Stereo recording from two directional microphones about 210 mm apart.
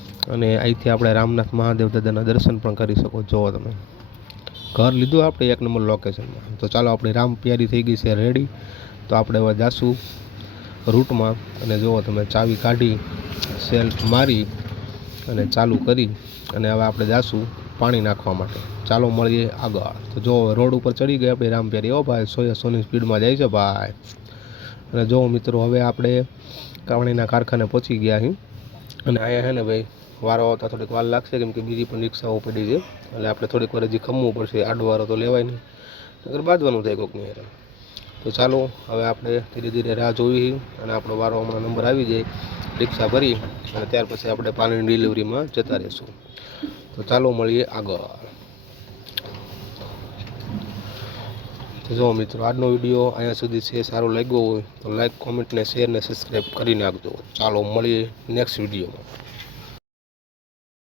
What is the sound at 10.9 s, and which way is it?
Speech, 40° left (ahead or behind).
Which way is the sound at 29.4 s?
40° left (ahead or behind).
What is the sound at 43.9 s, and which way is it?
Speech, 50° left (ahead or behind).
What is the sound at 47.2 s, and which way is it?
Speech, 40° left (ahead or behind).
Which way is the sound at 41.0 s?
40° left (ahead or behind).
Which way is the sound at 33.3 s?
50° left (ahead or behind).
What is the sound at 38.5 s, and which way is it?
Speech, 40° left (ahead or behind).